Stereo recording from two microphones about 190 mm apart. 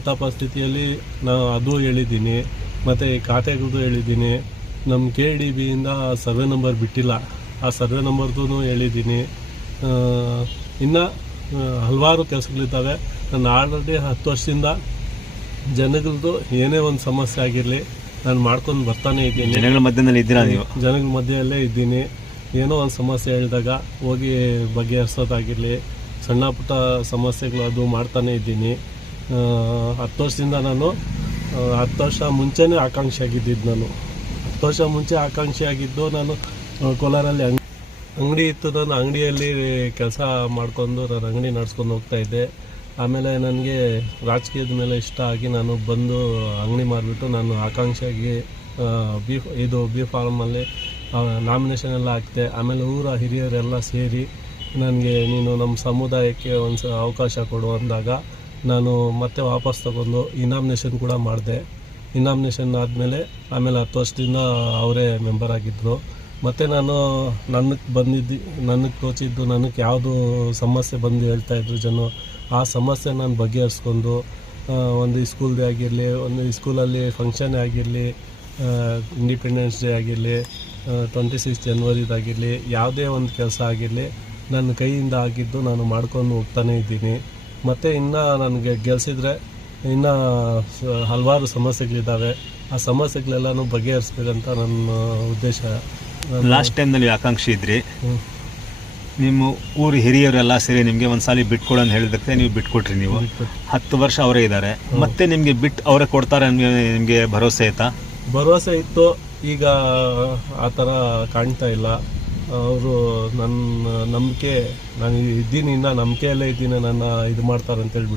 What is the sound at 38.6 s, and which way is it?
A man's voice, 20° right (ahead or behind).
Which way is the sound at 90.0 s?
20° right (ahead or behind).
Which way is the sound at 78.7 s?
25° right (ahead or behind).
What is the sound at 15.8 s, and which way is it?
Speech, 25° right (ahead or behind).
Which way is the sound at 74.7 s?
20° right (ahead or behind).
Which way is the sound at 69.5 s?
25° right (ahead or behind).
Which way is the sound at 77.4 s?
25° right (ahead or behind).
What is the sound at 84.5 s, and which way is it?
Speech, 20° right (ahead or behind).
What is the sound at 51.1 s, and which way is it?
Speech, 20° right (ahead or behind).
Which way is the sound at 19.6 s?
5° left (ahead or behind).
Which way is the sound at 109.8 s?
35° right (ahead or behind).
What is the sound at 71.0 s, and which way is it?
Speech, 20° right (ahead or behind).